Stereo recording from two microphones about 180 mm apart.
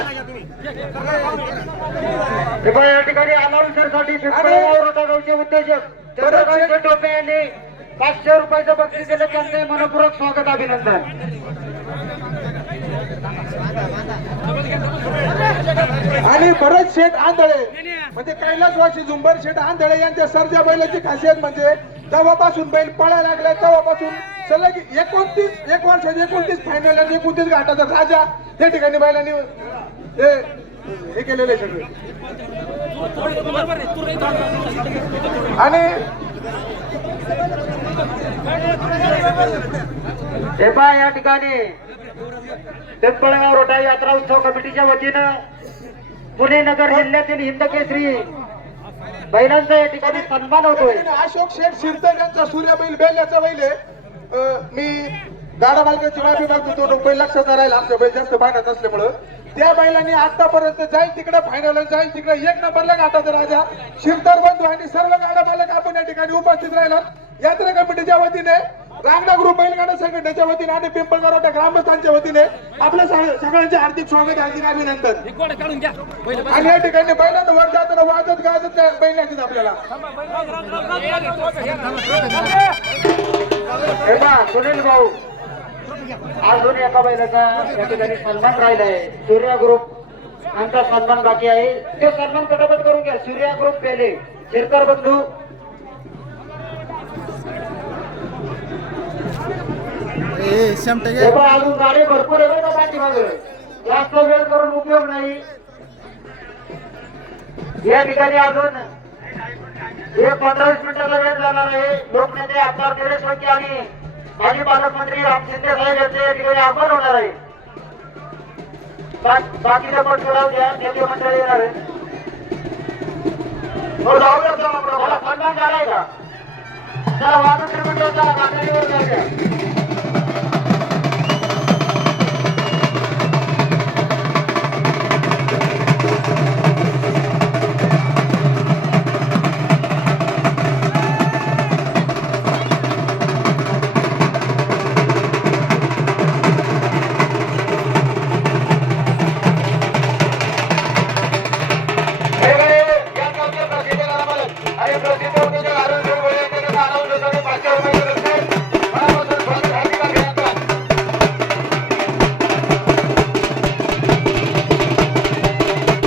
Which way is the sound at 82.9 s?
50° left (ahead or behind).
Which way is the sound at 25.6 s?
45° right (ahead or behind).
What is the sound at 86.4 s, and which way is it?
A man's voice, 60° right (ahead or behind).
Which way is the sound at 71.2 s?
45° right (ahead or behind).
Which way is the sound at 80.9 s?
5° left (ahead or behind).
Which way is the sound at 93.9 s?
45° right (ahead or behind).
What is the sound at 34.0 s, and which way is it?
Speech, 25° right (ahead or behind).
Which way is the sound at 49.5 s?
50° right (ahead or behind).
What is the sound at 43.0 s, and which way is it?
A man's voice, 55° right (ahead or behind).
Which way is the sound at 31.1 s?
50° right (ahead or behind).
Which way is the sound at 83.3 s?
35° left (ahead or behind).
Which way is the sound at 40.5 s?
65° right (ahead or behind).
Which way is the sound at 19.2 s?
45° right (ahead or behind).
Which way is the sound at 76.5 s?
55° right (ahead or behind).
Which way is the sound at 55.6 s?
65° right (ahead or behind).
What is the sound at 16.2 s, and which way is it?
A man's voice, 50° right (ahead or behind).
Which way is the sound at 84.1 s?
60° right (ahead or behind).